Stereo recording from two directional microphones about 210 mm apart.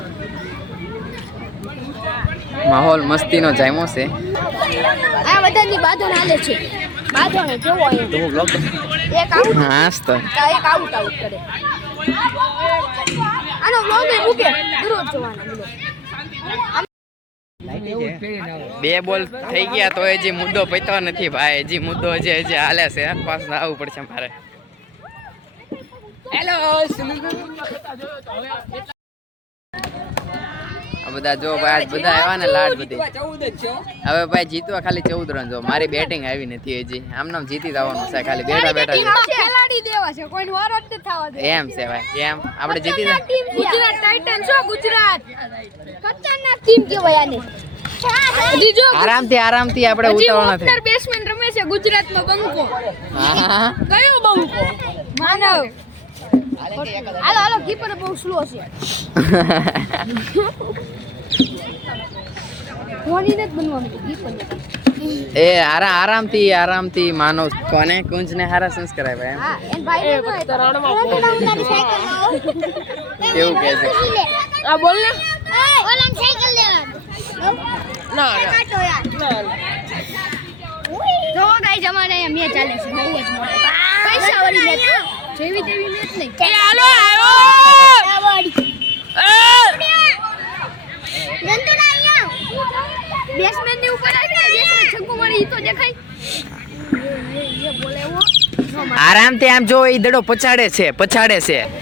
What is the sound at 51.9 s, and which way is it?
Speech, 40° right (ahead or behind).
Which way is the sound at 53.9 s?
40° right (ahead or behind).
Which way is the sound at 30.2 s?
55° left (ahead or behind).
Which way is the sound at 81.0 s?
30° right (ahead or behind).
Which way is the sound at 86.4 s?
25° right (ahead or behind).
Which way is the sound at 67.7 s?
55° right (ahead or behind).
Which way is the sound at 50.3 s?
10° right (ahead or behind).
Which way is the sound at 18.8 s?
10° right (ahead or behind).